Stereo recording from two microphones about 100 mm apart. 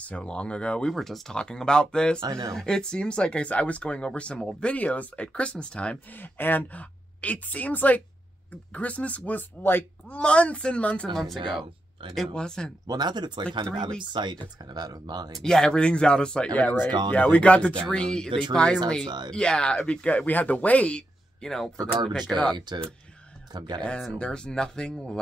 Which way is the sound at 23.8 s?
10° left (ahead or behind).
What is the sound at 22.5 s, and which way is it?
Speech, 50° right (ahead or behind).